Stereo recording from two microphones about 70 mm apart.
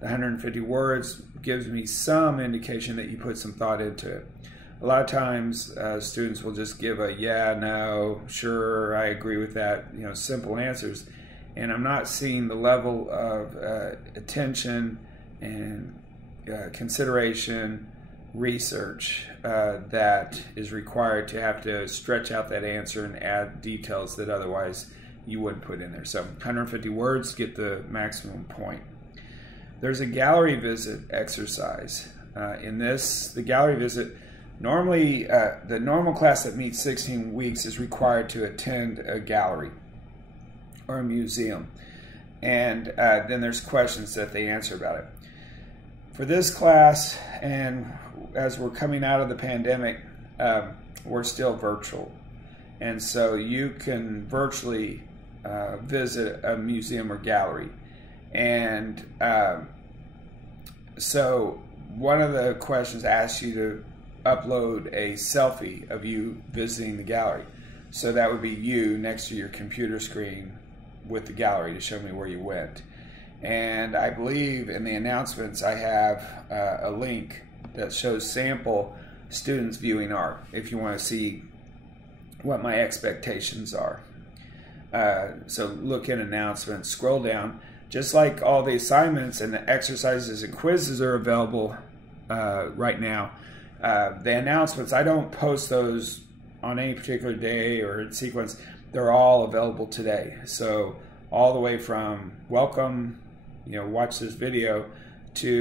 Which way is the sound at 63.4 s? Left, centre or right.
Right.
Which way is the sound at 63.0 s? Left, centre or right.
Right.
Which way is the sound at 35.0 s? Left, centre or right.
Right.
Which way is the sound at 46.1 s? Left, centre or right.
Right.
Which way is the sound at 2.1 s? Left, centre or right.
Right.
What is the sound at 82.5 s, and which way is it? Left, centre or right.
Speech, right.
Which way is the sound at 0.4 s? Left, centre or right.
Right.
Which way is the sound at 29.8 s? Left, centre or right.
Right.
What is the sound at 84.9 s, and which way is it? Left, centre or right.
Speech, right.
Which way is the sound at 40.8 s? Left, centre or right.
Right.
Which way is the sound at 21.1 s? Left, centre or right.
Right.